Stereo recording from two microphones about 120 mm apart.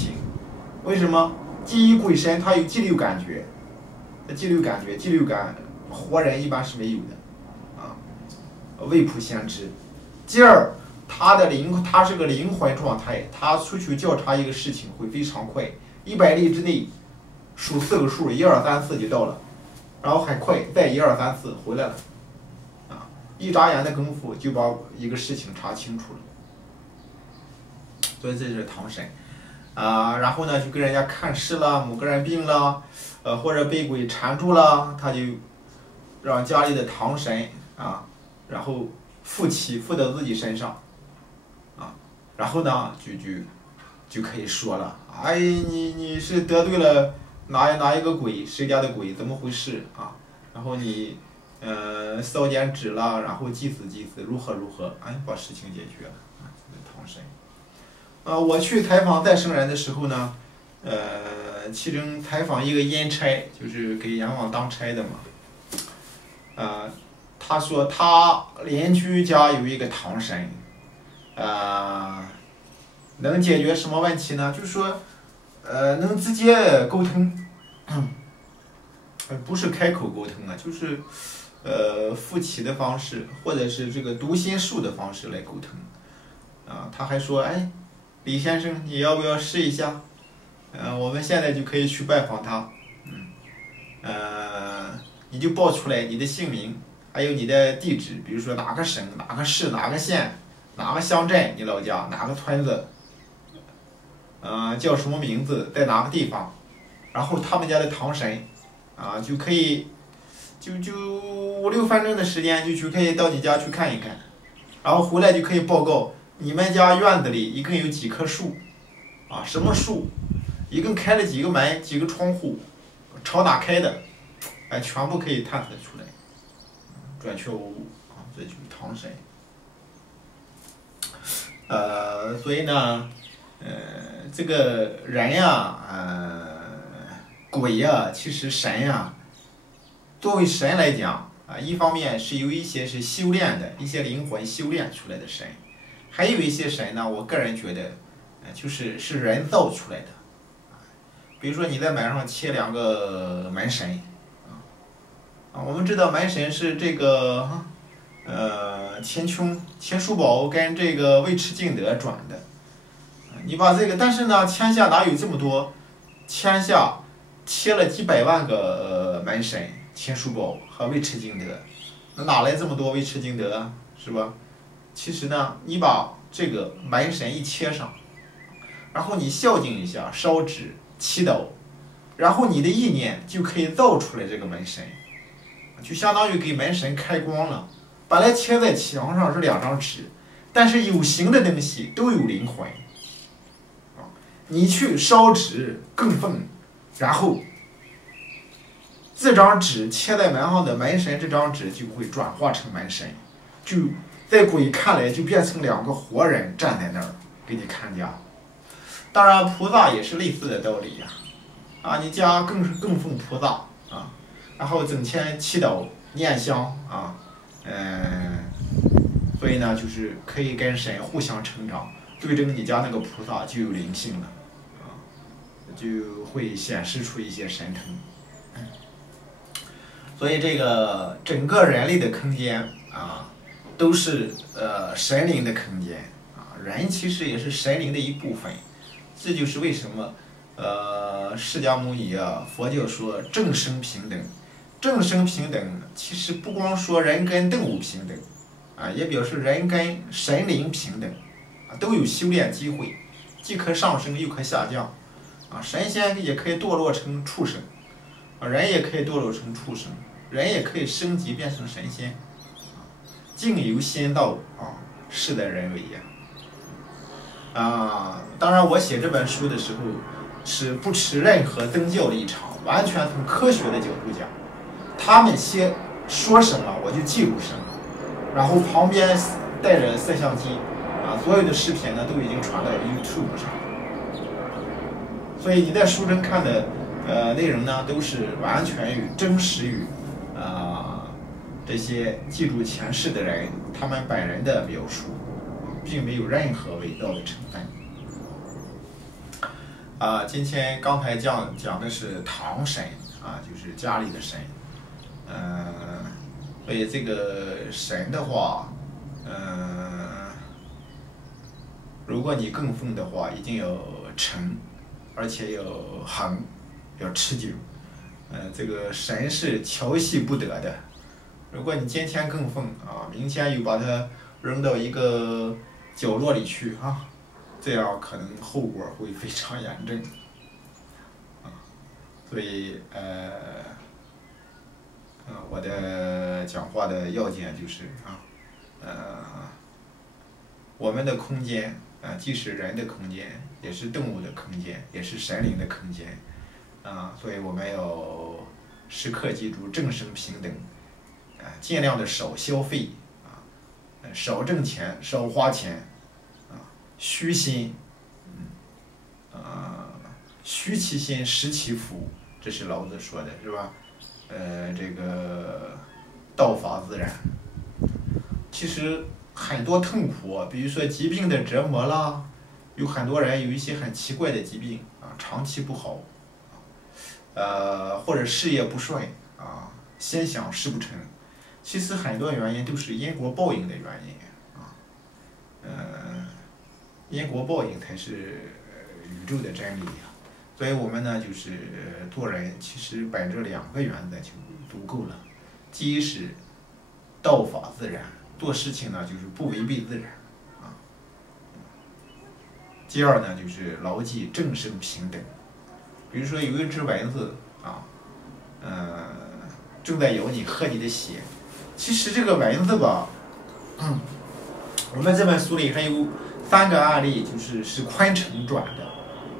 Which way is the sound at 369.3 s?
Centre (ahead or behind).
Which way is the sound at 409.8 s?
5° right (ahead or behind).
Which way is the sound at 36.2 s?
5° right (ahead or behind).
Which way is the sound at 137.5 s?
Centre (ahead or behind).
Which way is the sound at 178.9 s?
Centre (ahead or behind).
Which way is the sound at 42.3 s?
5° right (ahead or behind).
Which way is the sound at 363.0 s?
Centre (ahead or behind).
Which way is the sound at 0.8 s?
5° right (ahead or behind).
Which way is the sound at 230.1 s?
Centre (ahead or behind).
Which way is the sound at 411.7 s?
Centre (ahead or behind).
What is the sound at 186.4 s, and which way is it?
Speech, 5° right (ahead or behind).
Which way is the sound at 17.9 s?
5° right (ahead or behind).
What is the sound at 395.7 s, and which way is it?
Speech, 5° right (ahead or behind).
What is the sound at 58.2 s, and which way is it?
Speech, 5° right (ahead or behind).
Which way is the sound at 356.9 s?
5° right (ahead or behind).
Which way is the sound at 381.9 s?
Centre (ahead or behind).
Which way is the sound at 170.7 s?
5° right (ahead or behind).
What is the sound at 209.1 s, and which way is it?
Speech, centre (ahead or behind).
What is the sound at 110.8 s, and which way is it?
Speech, 5° right (ahead or behind).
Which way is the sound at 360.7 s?
5° right (ahead or behind).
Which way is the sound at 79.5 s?
5° right (ahead or behind).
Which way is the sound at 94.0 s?
Centre (ahead or behind).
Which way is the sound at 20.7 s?
5° right (ahead or behind).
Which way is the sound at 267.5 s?
Centre (ahead or behind).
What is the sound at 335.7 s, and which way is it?
Speech, 5° right (ahead or behind).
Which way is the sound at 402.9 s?
5° right (ahead or behind).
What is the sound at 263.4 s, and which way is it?
Speech, 5° right (ahead or behind).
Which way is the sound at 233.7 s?
Centre (ahead or behind).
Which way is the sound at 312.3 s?
5° right (ahead or behind).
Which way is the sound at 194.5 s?
Centre (ahead or behind).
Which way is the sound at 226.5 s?
5° right (ahead or behind).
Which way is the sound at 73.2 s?
5° right (ahead or behind).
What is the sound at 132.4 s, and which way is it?
Speech, centre (ahead or behind).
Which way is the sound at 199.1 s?
Centre (ahead or behind).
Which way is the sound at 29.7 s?
Centre (ahead or behind).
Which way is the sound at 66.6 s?
5° right (ahead or behind).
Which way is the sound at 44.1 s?
5° right (ahead or behind).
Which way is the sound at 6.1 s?
5° right (ahead or behind).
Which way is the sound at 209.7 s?
Centre (ahead or behind).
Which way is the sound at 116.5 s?
5° right (ahead or behind).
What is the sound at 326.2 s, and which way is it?
Speech, 5° right (ahead or behind).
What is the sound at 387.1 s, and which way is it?
Speech, 5° right (ahead or behind).